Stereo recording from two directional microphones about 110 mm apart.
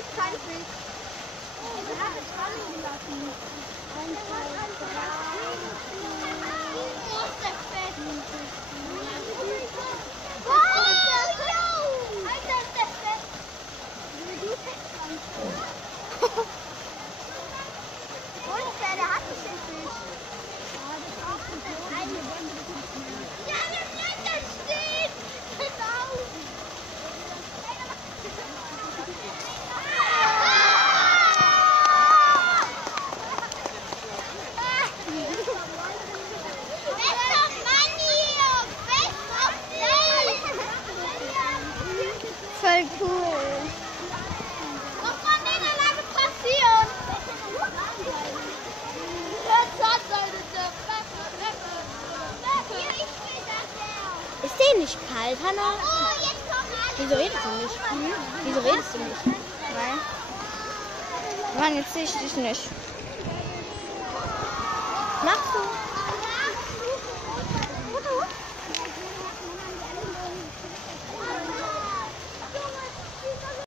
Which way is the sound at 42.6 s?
10° left (ahead or behind).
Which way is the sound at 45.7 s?
5° left (ahead or behind).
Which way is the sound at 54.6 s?
5° right (ahead or behind).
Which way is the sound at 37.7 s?
65° right (ahead or behind).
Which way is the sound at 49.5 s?
40° right (ahead or behind).